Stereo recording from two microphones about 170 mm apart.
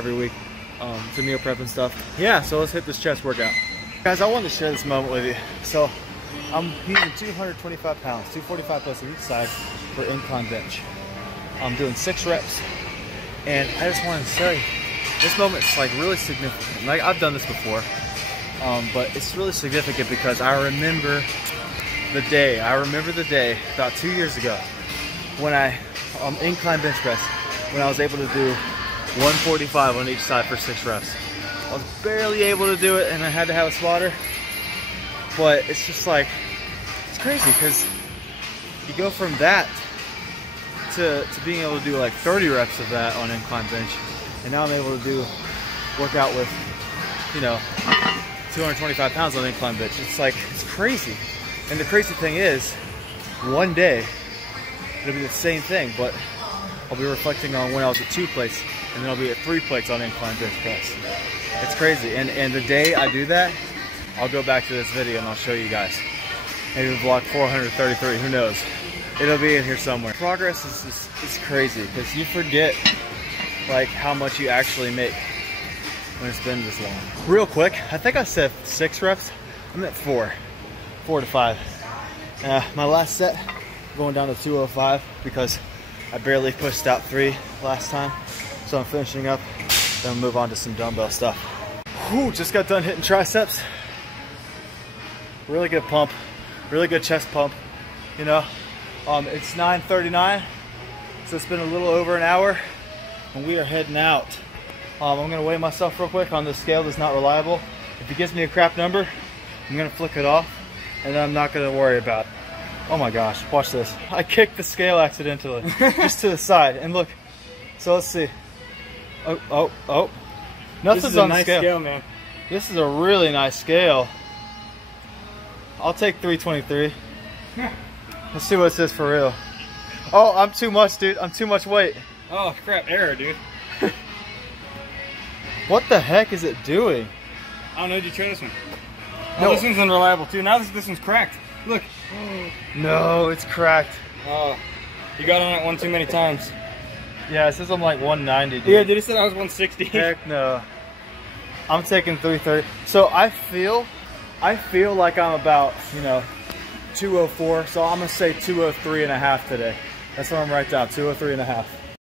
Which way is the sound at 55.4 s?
5° right (ahead or behind).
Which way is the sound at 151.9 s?
15° right (ahead or behind).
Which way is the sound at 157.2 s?
15° right (ahead or behind).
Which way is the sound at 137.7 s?
40° right (ahead or behind).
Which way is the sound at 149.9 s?
5° right (ahead or behind).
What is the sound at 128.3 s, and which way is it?
Speech, centre (ahead or behind).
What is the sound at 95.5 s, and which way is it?
Speech, 5° left (ahead or behind).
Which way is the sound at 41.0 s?
5° right (ahead or behind).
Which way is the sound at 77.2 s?
Centre (ahead or behind).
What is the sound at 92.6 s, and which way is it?
Speech, centre (ahead or behind).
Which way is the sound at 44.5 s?
25° left (ahead or behind).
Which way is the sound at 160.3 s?
10° right (ahead or behind).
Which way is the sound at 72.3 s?
25° right (ahead or behind).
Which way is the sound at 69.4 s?
10° right (ahead or behind).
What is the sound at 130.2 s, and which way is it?
Speech, centre (ahead or behind).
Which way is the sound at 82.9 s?
30° left (ahead or behind).